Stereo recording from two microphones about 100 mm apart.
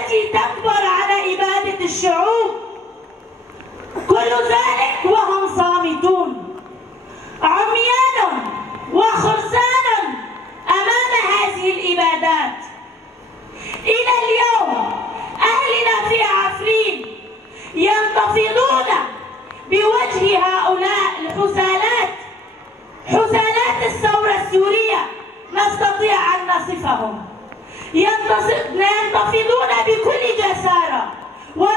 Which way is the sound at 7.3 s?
25° right (ahead or behind).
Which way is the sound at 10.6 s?
25° right (ahead or behind).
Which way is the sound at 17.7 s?
25° right (ahead or behind).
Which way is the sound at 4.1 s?
25° right (ahead or behind).